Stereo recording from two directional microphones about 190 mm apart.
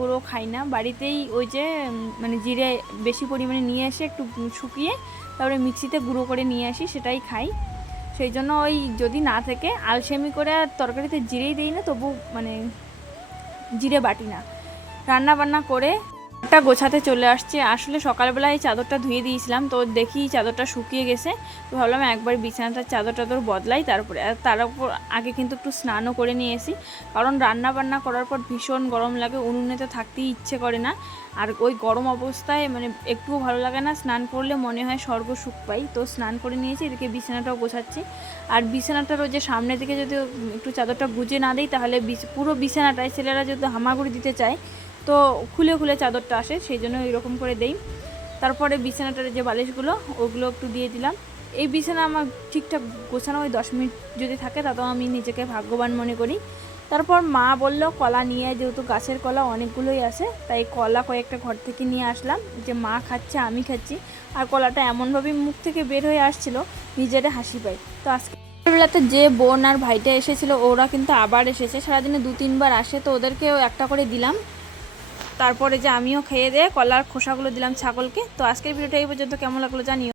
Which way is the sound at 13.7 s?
10° right (ahead or behind).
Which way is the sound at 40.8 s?
5° right (ahead or behind).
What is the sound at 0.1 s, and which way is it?
Speech, 10° right (ahead or behind).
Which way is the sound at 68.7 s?
25° right (ahead or behind).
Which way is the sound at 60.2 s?
15° right (ahead or behind).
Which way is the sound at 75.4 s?
20° right (ahead or behind).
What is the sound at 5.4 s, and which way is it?
Speech, 10° right (ahead or behind).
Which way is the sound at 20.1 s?
5° right (ahead or behind).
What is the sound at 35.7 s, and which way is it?
A woman's voice, 15° right (ahead or behind).